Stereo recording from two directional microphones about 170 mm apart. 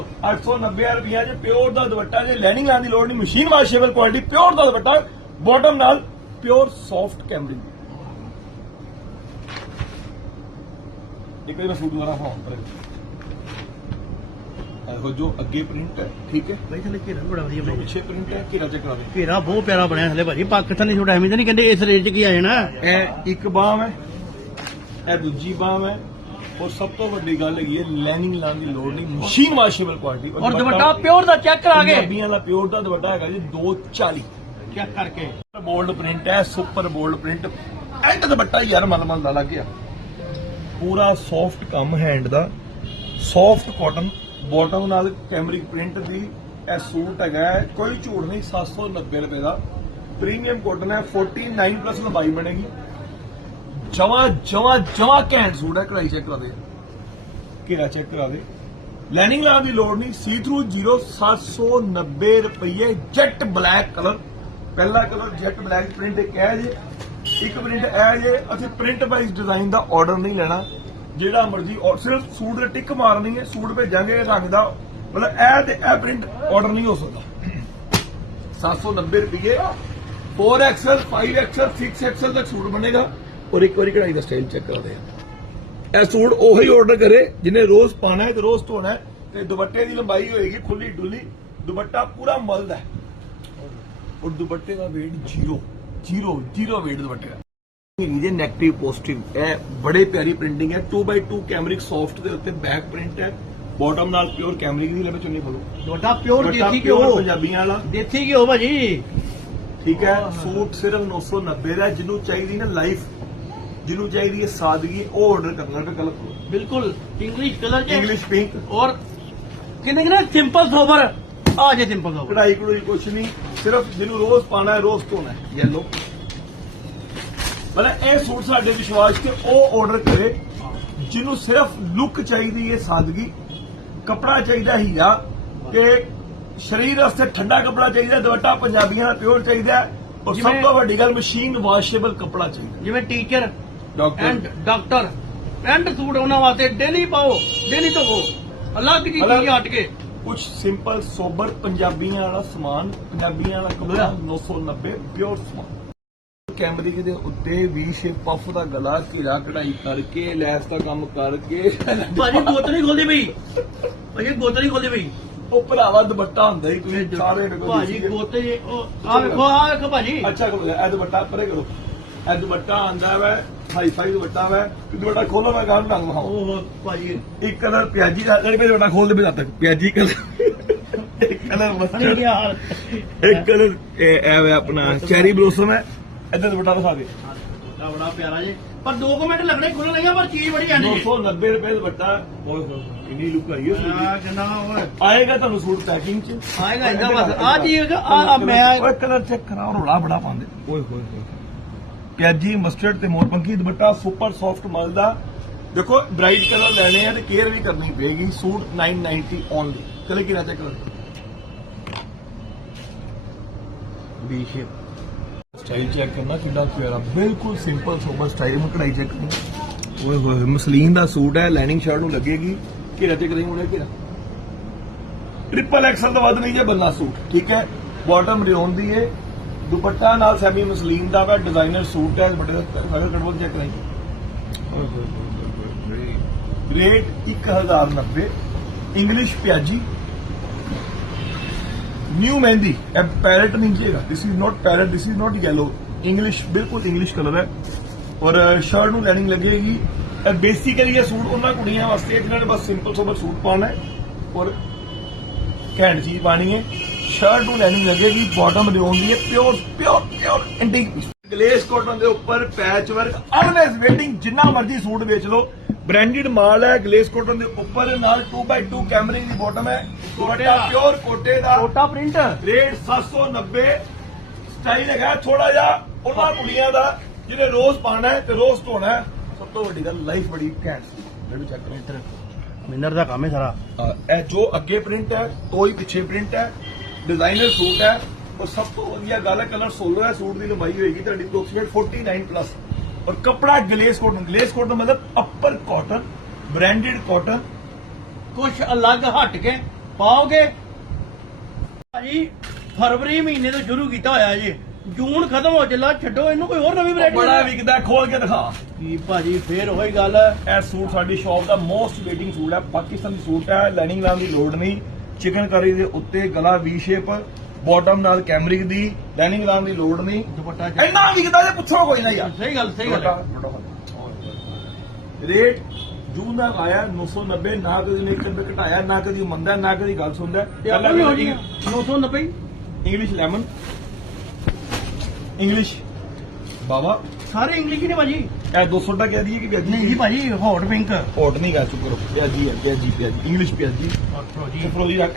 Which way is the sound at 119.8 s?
20° right (ahead or behind).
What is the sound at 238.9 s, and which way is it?
Speech, 25° right (ahead or behind).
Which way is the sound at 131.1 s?
30° right (ahead or behind).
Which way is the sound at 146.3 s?
10° right (ahead or behind).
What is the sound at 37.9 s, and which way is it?
A man's voice, 30° right (ahead or behind).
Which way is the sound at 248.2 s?
30° right (ahead or behind).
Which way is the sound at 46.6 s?
25° right (ahead or behind).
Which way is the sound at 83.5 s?
50° right (ahead or behind).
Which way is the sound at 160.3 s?
50° right (ahead or behind).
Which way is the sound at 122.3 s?
20° right (ahead or behind).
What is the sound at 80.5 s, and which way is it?
Speech, 25° right (ahead or behind).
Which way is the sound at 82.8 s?
90° right.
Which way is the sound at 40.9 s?
40° right (ahead or behind).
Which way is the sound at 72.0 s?
20° right (ahead or behind).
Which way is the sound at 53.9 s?
30° right (ahead or behind).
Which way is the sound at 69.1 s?
25° right (ahead or behind).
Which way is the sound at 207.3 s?
30° right (ahead or behind).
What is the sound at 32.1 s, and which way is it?
A man's voice, 35° right (ahead or behind).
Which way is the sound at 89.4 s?
30° right (ahead or behind).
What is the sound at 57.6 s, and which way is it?
Speech, 40° right (ahead or behind).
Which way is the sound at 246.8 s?
15° right (ahead or behind).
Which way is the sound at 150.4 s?
25° right (ahead or behind).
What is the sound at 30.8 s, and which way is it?
A man's voice, 10° right (ahead or behind).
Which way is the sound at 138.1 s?
30° right (ahead or behind).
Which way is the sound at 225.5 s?
55° right (ahead or behind).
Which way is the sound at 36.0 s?
30° right (ahead or behind).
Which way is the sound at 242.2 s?
30° right (ahead or behind).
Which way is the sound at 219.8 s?
80° right.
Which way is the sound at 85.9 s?
75° right (ahead or behind).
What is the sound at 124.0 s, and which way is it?
A man's voice, 25° right (ahead or behind).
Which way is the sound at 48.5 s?
35° right (ahead or behind).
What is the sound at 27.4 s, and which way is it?
A man's voice, 35° right (ahead or behind).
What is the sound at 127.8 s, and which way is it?
A man's voice, 35° right (ahead or behind).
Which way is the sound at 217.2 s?
25° right (ahead or behind).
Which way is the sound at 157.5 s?
20° right (ahead or behind).